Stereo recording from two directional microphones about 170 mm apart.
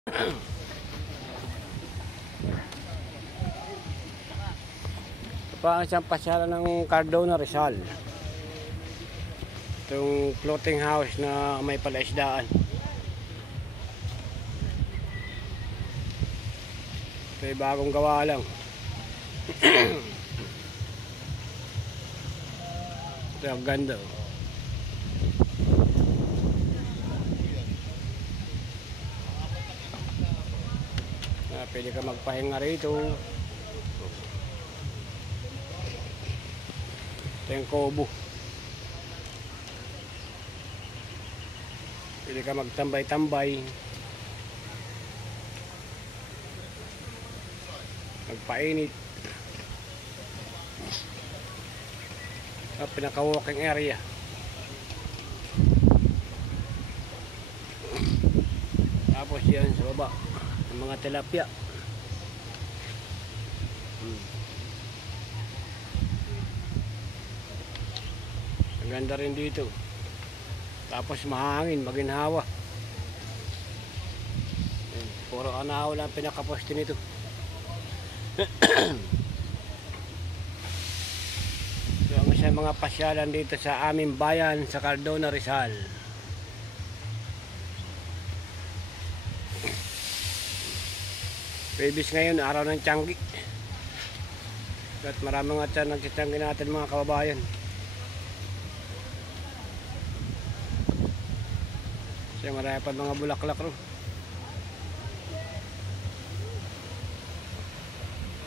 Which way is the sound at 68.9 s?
Centre (ahead or behind).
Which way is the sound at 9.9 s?
5° right (ahead or behind).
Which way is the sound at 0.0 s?
10° right (ahead or behind).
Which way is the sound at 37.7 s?
10° left (ahead or behind).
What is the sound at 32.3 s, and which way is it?
Speech, 10° right (ahead or behind).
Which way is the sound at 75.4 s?
Centre (ahead or behind).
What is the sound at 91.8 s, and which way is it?
Speech, 15° right (ahead or behind).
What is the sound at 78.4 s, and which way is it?
Cough, 5° right (ahead or behind).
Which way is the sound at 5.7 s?
25° right (ahead or behind).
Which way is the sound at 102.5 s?
Centre (ahead or behind).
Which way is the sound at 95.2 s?
5° right (ahead or behind).